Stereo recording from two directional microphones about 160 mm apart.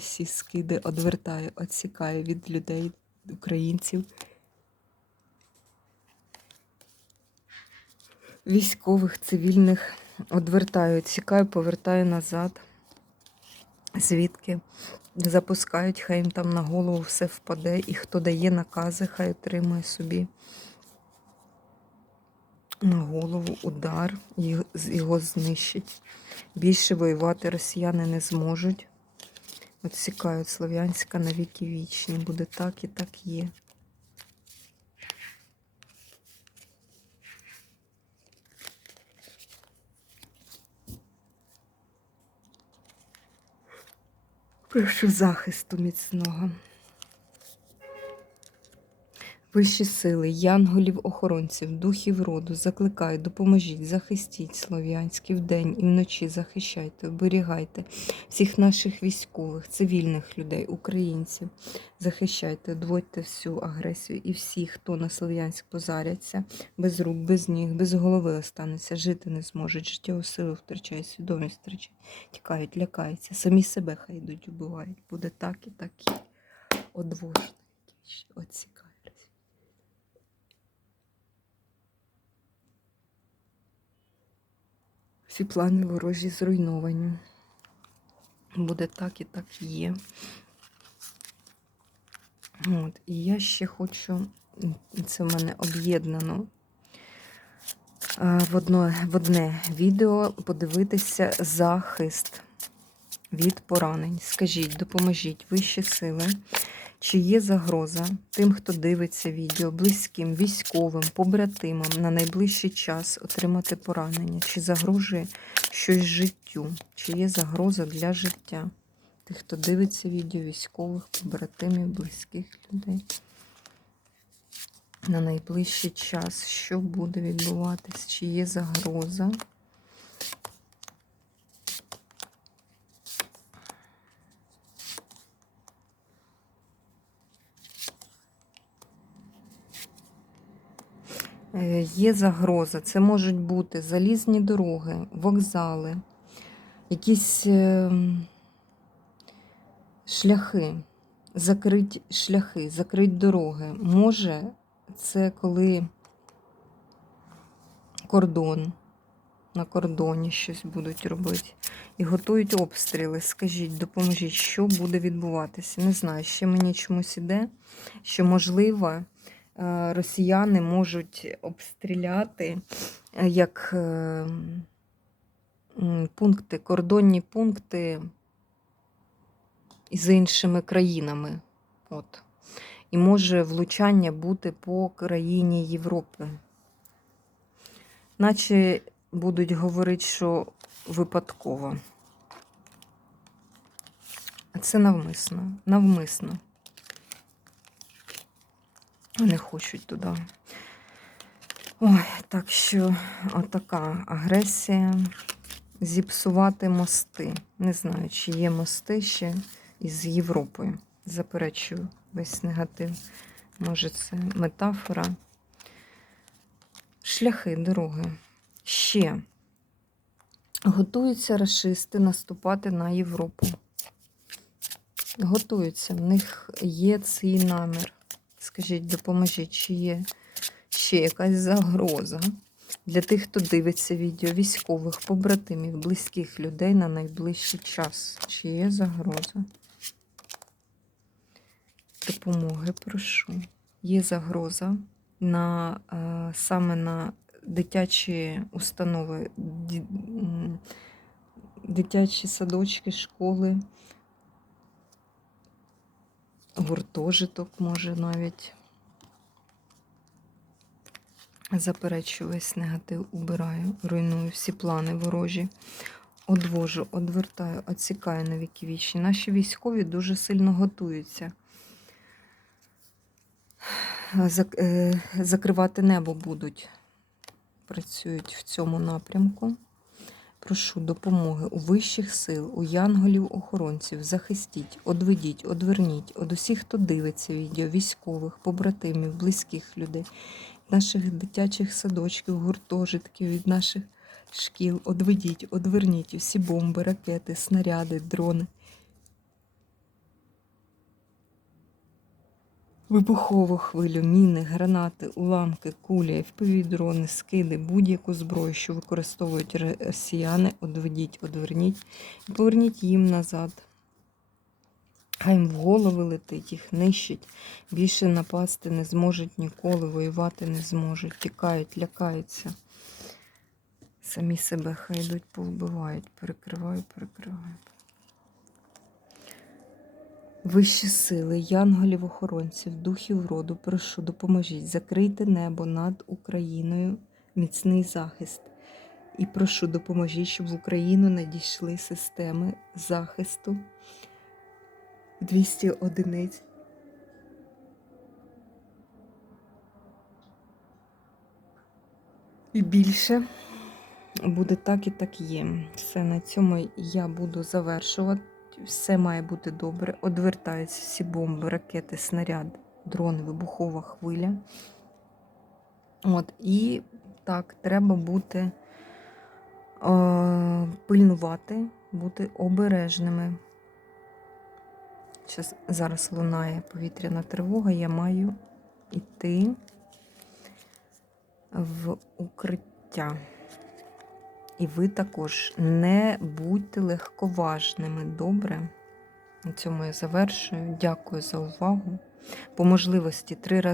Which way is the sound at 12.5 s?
20° left (ahead or behind).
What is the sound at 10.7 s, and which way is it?
Speech, 15° left (ahead or behind).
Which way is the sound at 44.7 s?
15° left (ahead or behind).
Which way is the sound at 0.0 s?
35° left (ahead or behind).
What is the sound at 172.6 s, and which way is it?
Speech, 15° left (ahead or behind).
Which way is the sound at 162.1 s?
10° left (ahead or behind).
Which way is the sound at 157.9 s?
35° left (ahead or behind).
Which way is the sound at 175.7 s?
30° left (ahead or behind).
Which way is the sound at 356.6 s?
35° left (ahead or behind).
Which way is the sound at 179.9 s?
10° left (ahead or behind).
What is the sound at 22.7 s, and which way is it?
Speech, 15° left (ahead or behind).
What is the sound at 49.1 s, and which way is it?
Speech, 15° left (ahead or behind).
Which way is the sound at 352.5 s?
15° left (ahead or behind).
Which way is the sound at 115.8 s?
20° left (ahead or behind).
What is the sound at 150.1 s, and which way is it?
Speech, 30° left (ahead or behind).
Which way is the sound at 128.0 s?
20° left (ahead or behind).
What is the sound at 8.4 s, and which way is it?
Speech, 30° left (ahead or behind).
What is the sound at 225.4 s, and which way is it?
Speech, 25° left (ahead or behind).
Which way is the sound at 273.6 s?
10° left (ahead or behind).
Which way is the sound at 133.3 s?
15° left (ahead or behind).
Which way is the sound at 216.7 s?
10° left (ahead or behind).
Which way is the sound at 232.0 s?
10° left (ahead or behind).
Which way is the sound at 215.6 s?
5° left (ahead or behind).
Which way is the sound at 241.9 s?
5° left (ahead or behind).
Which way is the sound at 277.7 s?
30° left (ahead or behind).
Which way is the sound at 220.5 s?
35° left (ahead or behind).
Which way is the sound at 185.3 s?
20° left (ahead or behind).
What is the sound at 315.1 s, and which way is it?
Speech, 45° left (ahead or behind).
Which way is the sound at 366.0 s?
30° left (ahead or behind).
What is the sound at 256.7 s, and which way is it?
Speech, 25° left (ahead or behind).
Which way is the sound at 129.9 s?
25° left (ahead or behind).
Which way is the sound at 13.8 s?
15° left (ahead or behind).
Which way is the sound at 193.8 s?
20° left (ahead or behind).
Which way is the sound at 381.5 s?
15° left (ahead or behind).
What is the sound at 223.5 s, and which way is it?
Shuffling cards, centre (ahead or behind).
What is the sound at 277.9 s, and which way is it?
Speech, 30° left (ahead or behind).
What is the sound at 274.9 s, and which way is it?
Speech, 25° left (ahead or behind).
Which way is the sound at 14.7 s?
25° left (ahead or behind).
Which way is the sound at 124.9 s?
20° left (ahead or behind).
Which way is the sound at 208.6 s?
20° left (ahead or behind).